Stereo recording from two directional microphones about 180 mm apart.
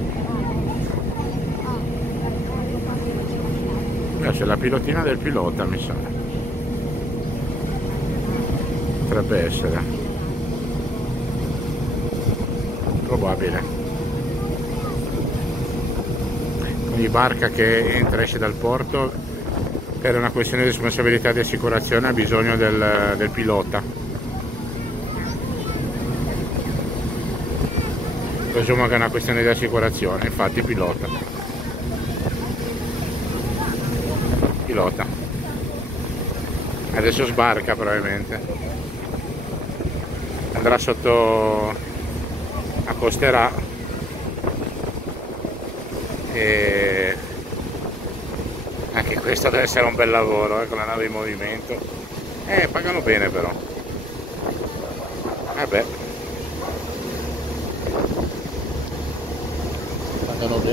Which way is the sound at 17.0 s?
15° right (ahead or behind).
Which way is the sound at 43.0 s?
10° right (ahead or behind).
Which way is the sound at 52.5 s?
15° right (ahead or behind).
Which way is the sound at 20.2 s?
10° right (ahead or behind).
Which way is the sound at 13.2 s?
15° right (ahead or behind).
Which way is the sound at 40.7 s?
15° right (ahead or behind).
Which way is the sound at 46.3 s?
15° right (ahead or behind).